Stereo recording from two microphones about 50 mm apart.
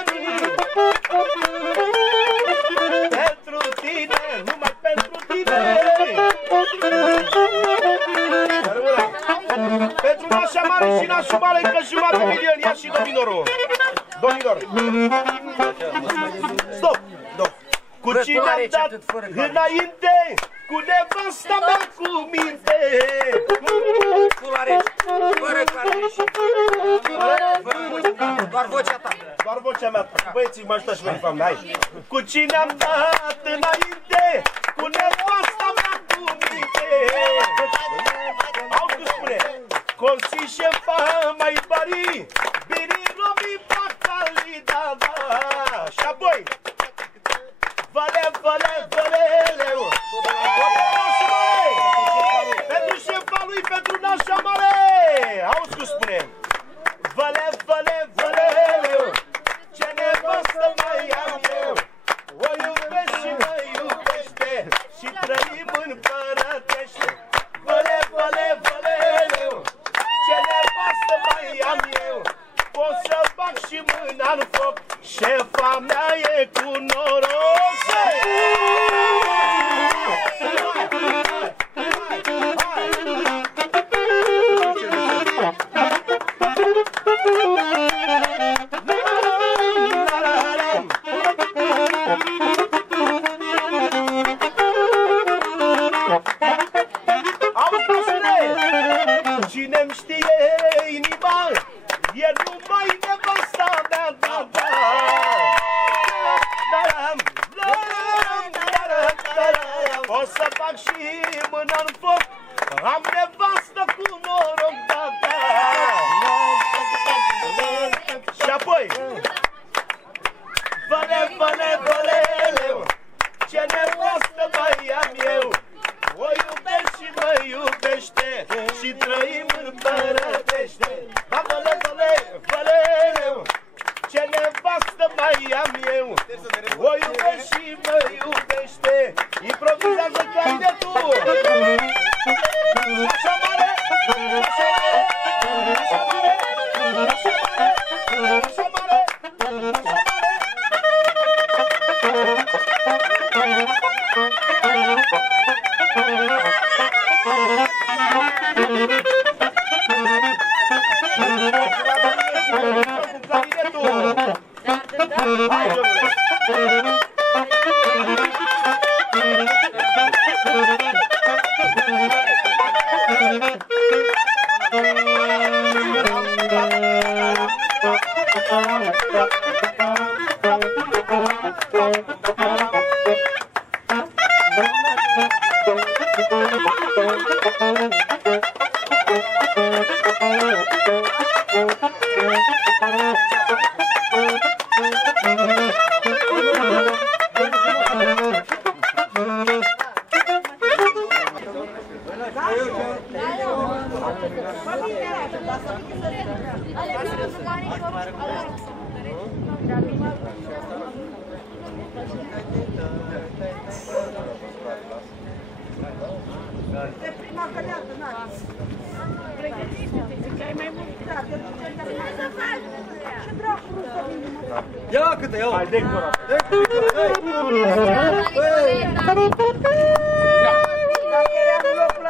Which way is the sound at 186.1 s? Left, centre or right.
Centre.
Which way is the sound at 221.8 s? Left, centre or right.
Centre.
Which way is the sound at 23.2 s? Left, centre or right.
Left.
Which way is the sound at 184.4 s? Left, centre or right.
Centre.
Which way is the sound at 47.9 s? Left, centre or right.
Left.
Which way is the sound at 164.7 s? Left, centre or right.
Centre.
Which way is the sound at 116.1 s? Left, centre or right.
Centre.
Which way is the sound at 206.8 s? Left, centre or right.
Centre.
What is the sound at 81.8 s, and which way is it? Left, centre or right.
Music, centre.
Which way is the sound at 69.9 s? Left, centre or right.
Centre.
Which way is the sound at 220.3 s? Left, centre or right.
Centre.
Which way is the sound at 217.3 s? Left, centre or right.
Centre.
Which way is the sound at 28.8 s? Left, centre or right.
Centre.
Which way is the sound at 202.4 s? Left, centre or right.
Centre.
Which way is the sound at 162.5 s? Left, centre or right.
Centre.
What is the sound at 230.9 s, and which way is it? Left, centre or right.
Music, left.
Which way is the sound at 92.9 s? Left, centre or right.
Centre.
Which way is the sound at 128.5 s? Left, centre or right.
Centre.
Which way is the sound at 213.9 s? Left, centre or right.
Left.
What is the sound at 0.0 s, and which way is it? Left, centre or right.
Music, left.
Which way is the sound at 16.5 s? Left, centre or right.
Centre.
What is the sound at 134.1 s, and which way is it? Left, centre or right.
Speech, centre.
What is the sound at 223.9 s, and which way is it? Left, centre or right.
Chatter, centre.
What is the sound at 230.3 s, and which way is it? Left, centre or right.
Wind instrument, centre.